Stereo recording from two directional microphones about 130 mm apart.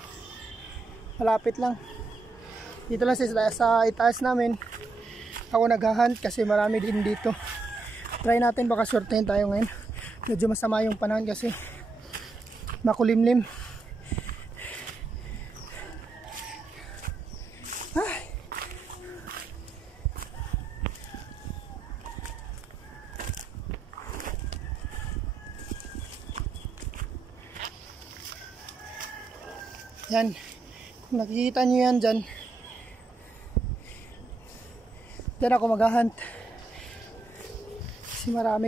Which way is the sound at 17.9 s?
10° left (ahead or behind).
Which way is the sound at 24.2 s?
90° right.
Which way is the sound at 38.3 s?
5° left (ahead or behind).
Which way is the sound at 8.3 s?
15° left (ahead or behind).